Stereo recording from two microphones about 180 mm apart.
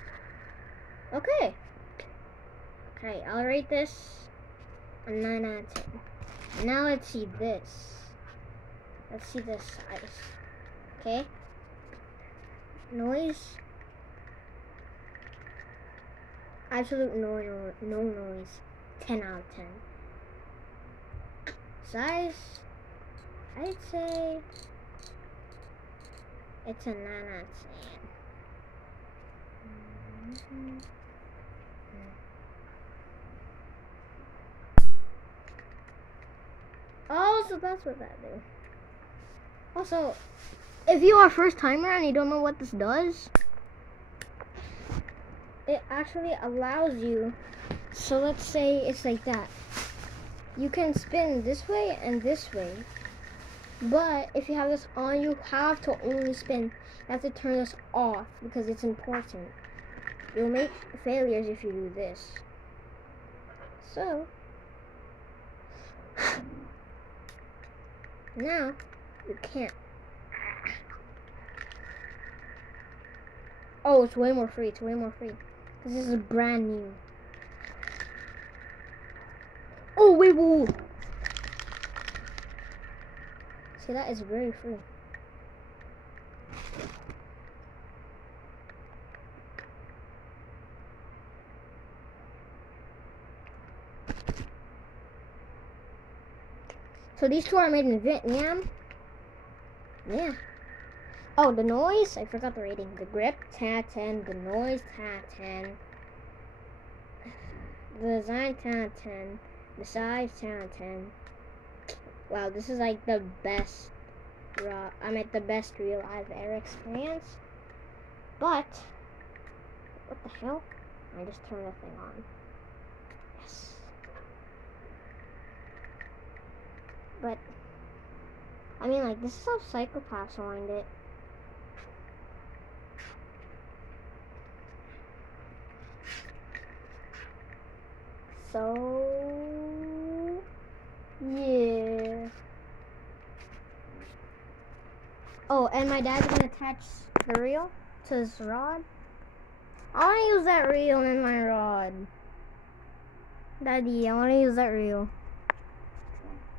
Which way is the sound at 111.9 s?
15° left (ahead or behind).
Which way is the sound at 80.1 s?
Centre (ahead or behind).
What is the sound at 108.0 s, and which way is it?
A woman's voice, 10° left (ahead or behind).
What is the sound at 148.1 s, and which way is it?
A woman's voice, 20° left (ahead or behind).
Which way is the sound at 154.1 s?
35° left (ahead or behind).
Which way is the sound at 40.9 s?
15° left (ahead or behind).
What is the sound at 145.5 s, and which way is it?
A woman's voice, 15° left (ahead or behind).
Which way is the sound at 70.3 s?
15° left (ahead or behind).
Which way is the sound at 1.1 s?
10° left (ahead or behind).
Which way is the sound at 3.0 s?
10° left (ahead or behind).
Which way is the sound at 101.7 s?
20° left (ahead or behind).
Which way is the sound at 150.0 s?
25° left (ahead or behind).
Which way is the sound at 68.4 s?
20° left (ahead or behind).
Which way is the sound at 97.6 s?
20° left (ahead or behind).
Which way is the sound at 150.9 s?
50° left (ahead or behind).